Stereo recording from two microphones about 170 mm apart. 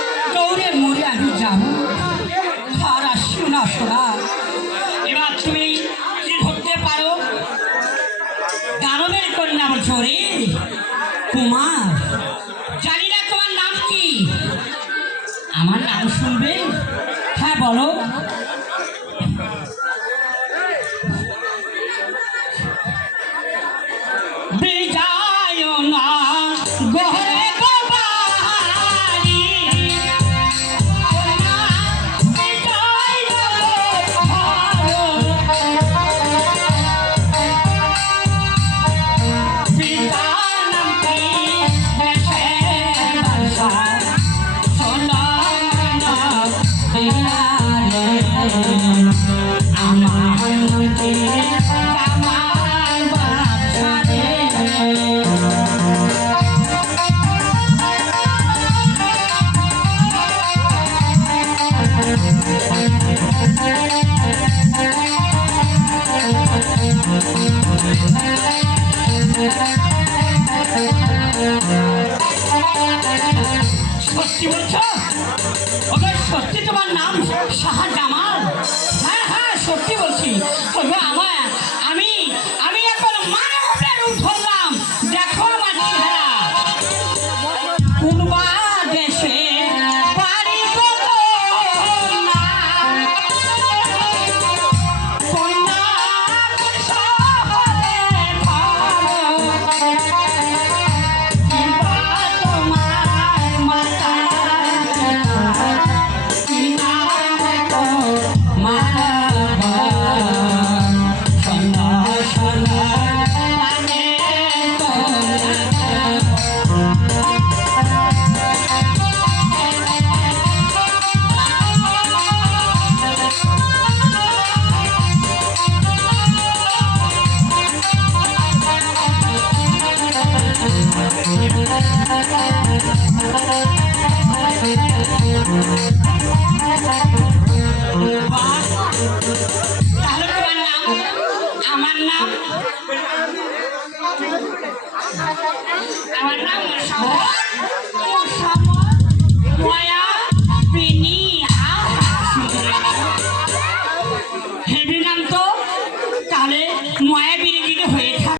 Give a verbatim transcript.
দৌড়ে মরে আমি যাবো আর আসিও না সোনা। এবার তুমি কি ধরতে পারো? দানবের কন্যা বলছো রে কুমার, জানি না তোমার নাম কি? আমার নাম শুনবে? হ্যাঁ বলো। বিজয় না গহরে সত্যি বলছো? ওকে সত্যি তোমার নাম শাহজামাল? হ্যাঁ হ্যাঁ সত্যি বলছি। ওকে আমার আমি আমি এখন মানবের রূপ ধরলাম, দেখো আমার চেহারা। কোনবা দেশে বাড়ি কত না কন্যা শহরে ভালো কিংবা তোমার মাতা কিনা তো মারবা সোনা সোনা লাগে তো আমার নাম আমার নাম মায়া পিনি। হেবি নাম তো, তাহলে মায়া বিনি হয়ে থাকে।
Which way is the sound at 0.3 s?
30° left (ahead or behind).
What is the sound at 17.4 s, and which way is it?
Chuckle, 30° left (ahead or behind).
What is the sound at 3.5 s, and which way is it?
Music, 30° left (ahead or behind).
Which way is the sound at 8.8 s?
35° left (ahead or behind).